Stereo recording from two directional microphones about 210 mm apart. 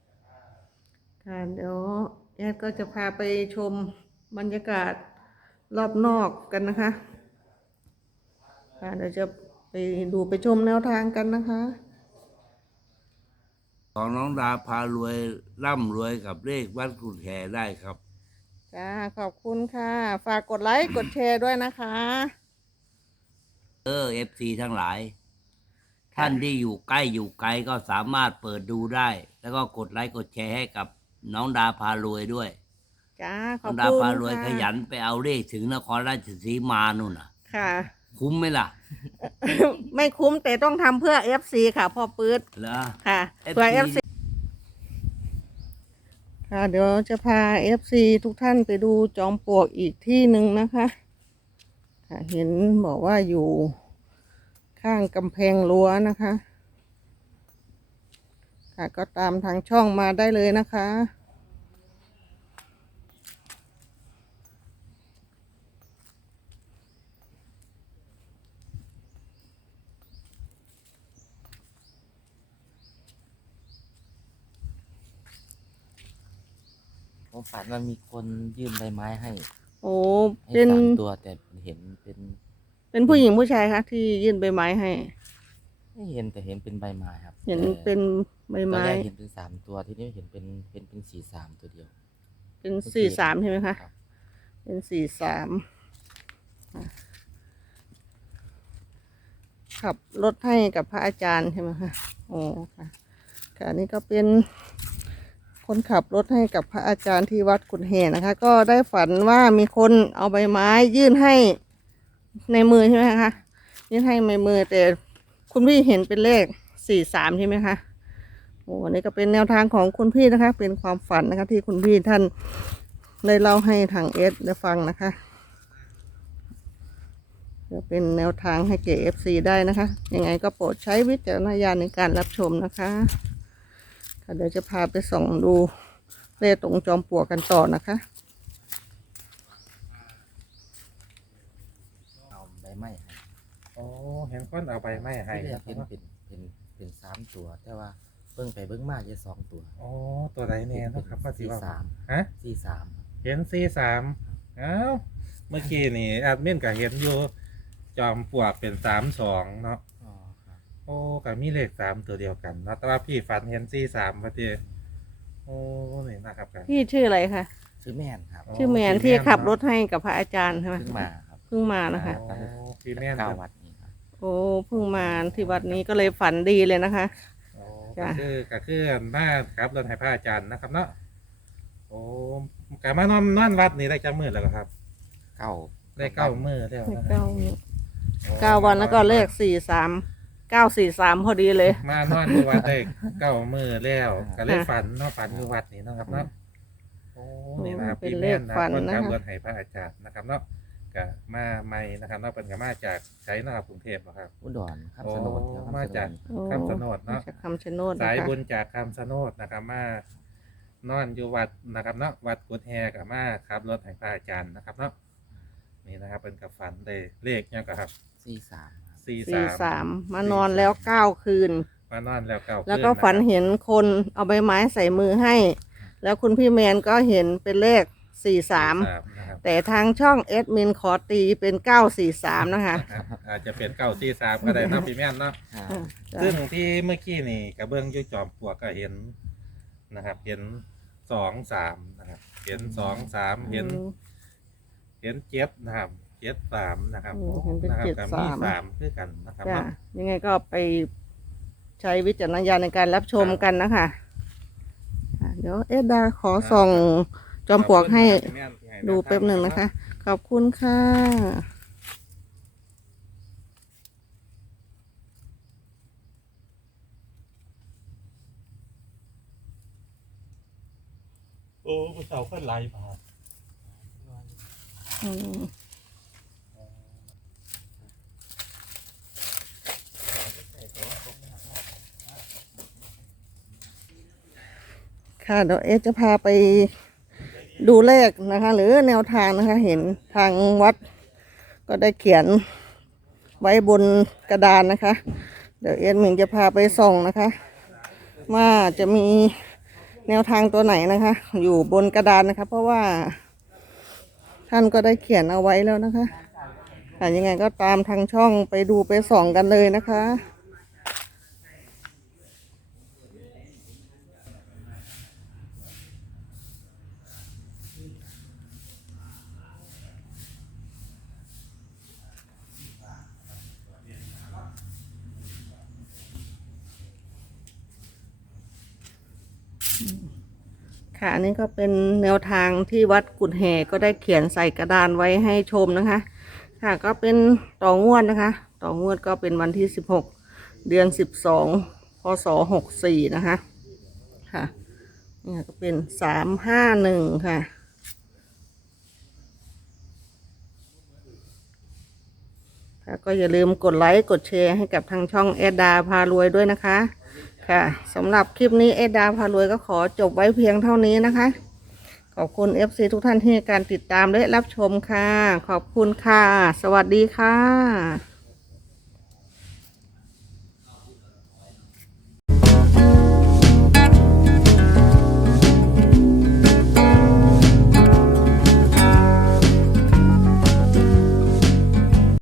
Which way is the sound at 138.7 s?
15° left (ahead or behind).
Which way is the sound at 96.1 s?
Centre (ahead or behind).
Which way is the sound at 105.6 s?
5° right (ahead or behind).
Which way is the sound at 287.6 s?
20° right (ahead or behind).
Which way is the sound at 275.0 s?
25° right (ahead or behind).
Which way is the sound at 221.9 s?
55° right (ahead or behind).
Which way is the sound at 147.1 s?
20° right (ahead or behind).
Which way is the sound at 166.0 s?
55° right (ahead or behind).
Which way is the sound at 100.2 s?
5° right (ahead or behind).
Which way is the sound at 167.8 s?
10° right (ahead or behind).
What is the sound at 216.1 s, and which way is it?
Speech, 55° right (ahead or behind).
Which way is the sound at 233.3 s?
55° right (ahead or behind).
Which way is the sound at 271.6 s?
35° right (ahead or behind).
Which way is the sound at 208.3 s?
50° right (ahead or behind).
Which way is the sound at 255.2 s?
5° left (ahead or behind).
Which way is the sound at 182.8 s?
45° right (ahead or behind).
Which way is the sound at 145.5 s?
10° right (ahead or behind).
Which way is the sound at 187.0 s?
5° left (ahead or behind).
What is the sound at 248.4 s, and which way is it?
Speech, 50° right (ahead or behind).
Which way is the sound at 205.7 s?
50° right (ahead or behind).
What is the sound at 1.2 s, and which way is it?
A man's voice, 5° left (ahead or behind).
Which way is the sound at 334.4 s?
5° right (ahead or behind).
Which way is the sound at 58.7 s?
10° right (ahead or behind).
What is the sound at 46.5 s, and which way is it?
Speech, centre (ahead or behind).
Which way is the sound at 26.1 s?
Centre (ahead or behind).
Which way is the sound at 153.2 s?
45° right (ahead or behind).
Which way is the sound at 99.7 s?
Centre (ahead or behind).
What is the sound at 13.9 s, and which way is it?
Speech, centre (ahead or behind).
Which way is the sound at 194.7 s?
50° right (ahead or behind).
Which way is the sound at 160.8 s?
50° right (ahead or behind).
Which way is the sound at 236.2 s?
50° right (ahead or behind).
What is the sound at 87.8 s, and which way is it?
Speech, 15° right (ahead or behind).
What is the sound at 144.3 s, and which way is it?
Speech, 50° right (ahead or behind).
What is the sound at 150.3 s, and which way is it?
Speech, 50° right (ahead or behind).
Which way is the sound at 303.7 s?
20° right (ahead or behind).